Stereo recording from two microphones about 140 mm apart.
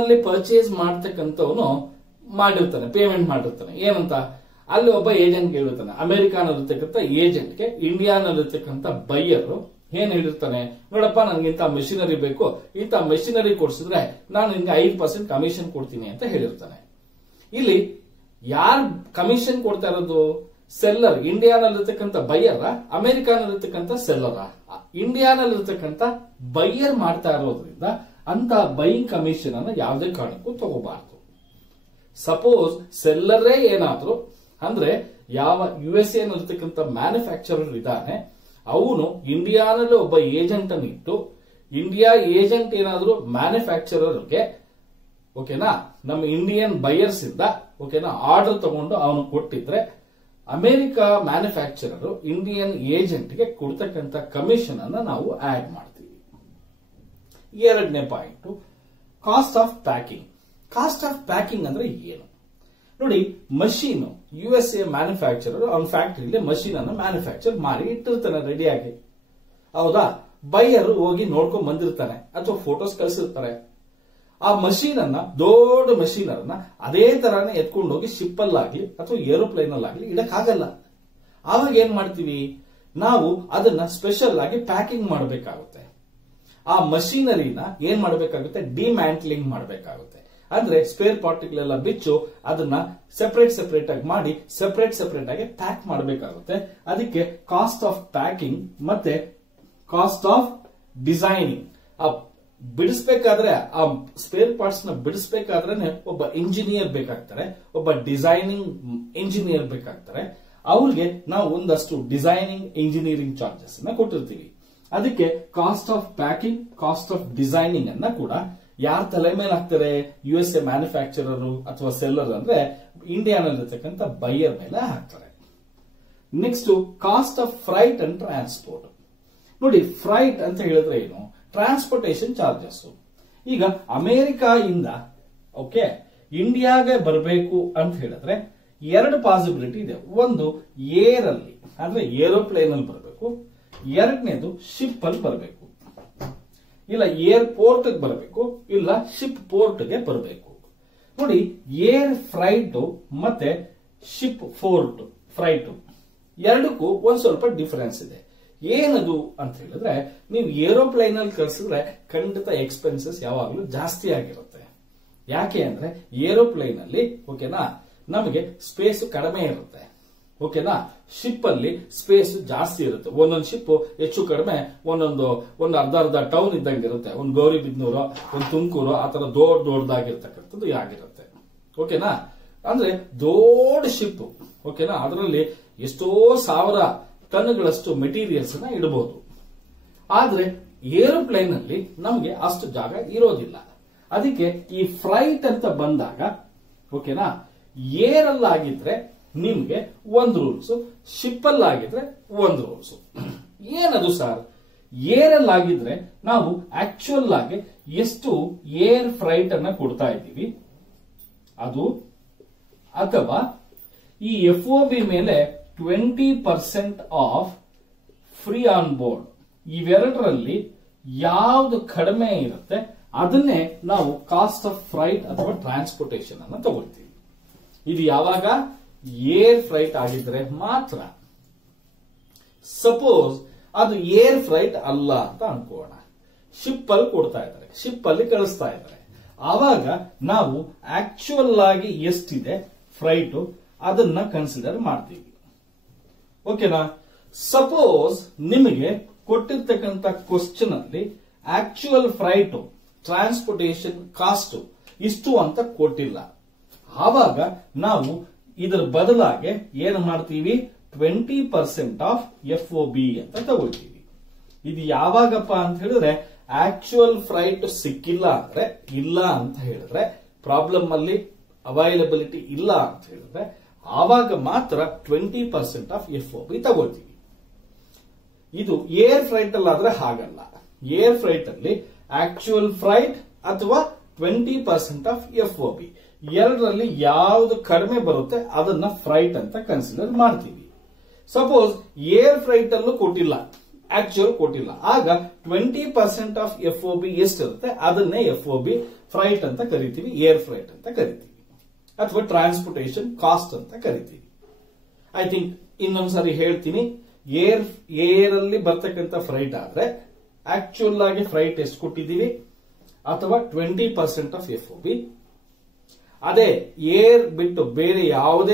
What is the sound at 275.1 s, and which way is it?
Speech, 25° right (ahead or behind).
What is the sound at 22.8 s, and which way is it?
Speech, 25° right (ahead or behind).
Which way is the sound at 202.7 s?
30° right (ahead or behind).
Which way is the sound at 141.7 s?
20° right (ahead or behind).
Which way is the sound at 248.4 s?
25° right (ahead or behind).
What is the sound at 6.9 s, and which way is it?
Speech, 30° right (ahead or behind).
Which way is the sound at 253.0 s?
30° right (ahead or behind).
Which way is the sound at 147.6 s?
25° right (ahead or behind).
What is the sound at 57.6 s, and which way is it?
Speech, 30° right (ahead or behind).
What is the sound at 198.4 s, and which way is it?
Speech, 25° right (ahead or behind).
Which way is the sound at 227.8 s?
25° right (ahead or behind).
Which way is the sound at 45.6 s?
25° right (ahead or behind).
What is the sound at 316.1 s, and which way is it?
Speech, 30° right (ahead or behind).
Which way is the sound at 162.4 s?
30° right (ahead or behind).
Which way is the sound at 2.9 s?
25° right (ahead or behind).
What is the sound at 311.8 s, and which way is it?
Speech, 15° right (ahead or behind).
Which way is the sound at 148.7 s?
10° right (ahead or behind).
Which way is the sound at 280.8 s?
30° right (ahead or behind).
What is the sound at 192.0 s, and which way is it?
Speech, 30° right (ahead or behind).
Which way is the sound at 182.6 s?
25° right (ahead or behind).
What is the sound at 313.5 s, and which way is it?
Speech, 25° right (ahead or behind).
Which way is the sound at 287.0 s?
15° right (ahead or behind).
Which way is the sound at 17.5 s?
25° right (ahead or behind).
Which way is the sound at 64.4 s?
25° right (ahead or behind).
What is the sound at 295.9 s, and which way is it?
Speech, 15° right (ahead or behind).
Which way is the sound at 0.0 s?
25° right (ahead or behind).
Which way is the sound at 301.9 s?
30° right (ahead or behind).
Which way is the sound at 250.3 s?
Centre (ahead or behind).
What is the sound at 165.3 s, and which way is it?
Speech, 30° right (ahead or behind).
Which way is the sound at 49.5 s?
25° right (ahead or behind).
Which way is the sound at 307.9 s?
20° right (ahead or behind).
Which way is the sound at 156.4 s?
30° right (ahead or behind).